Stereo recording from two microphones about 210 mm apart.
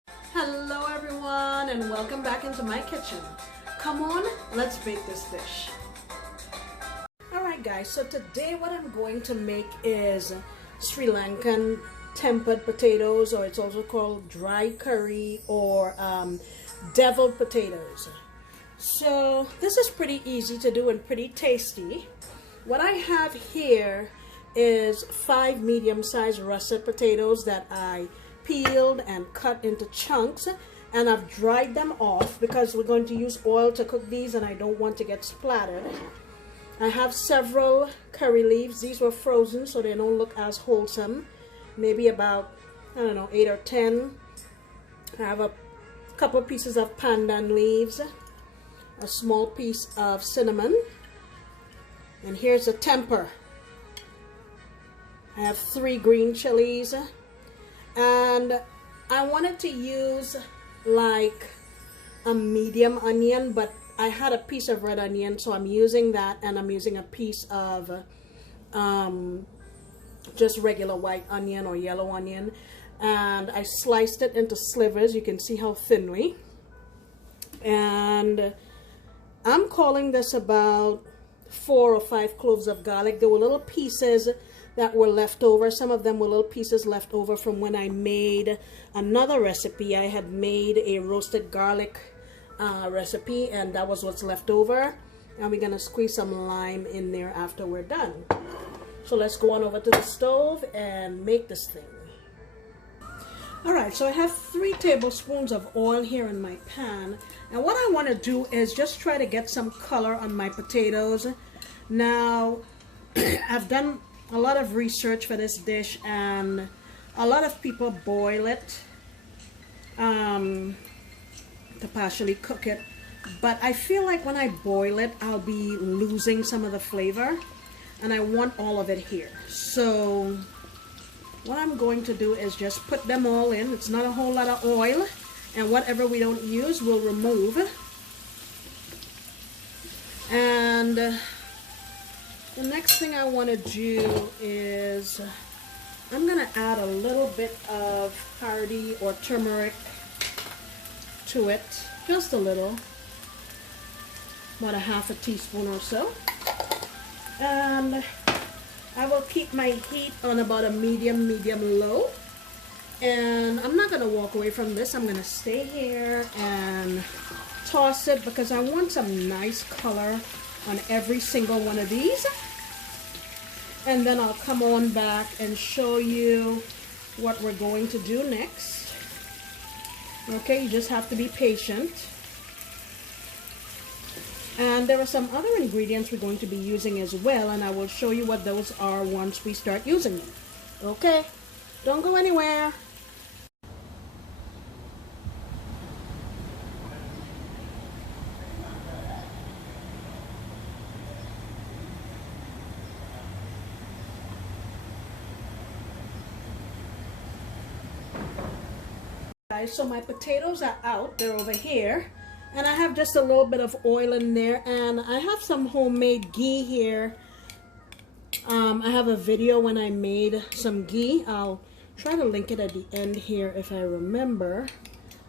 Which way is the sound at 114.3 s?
50° left (ahead or behind).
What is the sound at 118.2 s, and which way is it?
Speech, 50° left (ahead or behind).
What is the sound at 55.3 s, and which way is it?
A woman's voice, 45° left (ahead or behind).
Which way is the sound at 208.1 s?
40° right (ahead or behind).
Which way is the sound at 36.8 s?
45° left (ahead or behind).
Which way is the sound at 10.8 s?
45° left (ahead or behind).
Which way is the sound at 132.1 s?
55° left (ahead or behind).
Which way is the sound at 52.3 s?
45° left (ahead or behind).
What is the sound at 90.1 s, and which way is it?
Speech, 50° left (ahead or behind).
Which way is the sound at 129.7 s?
50° left (ahead or behind).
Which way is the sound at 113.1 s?
50° left (ahead or behind).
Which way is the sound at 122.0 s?
50° left (ahead or behind).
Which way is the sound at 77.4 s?
50° left (ahead or behind).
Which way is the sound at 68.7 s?
50° left (ahead or behind).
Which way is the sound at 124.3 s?
55° left (ahead or behind).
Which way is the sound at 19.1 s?
45° left (ahead or behind).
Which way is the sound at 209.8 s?
45° left (ahead or behind).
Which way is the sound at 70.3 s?
45° left (ahead or behind).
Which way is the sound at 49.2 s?
45° left (ahead or behind).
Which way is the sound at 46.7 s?
40° left (ahead or behind).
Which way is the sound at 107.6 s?
55° left (ahead or behind).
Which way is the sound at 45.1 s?
40° left (ahead or behind).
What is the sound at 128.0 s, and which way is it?
Speech, 50° left (ahead or behind).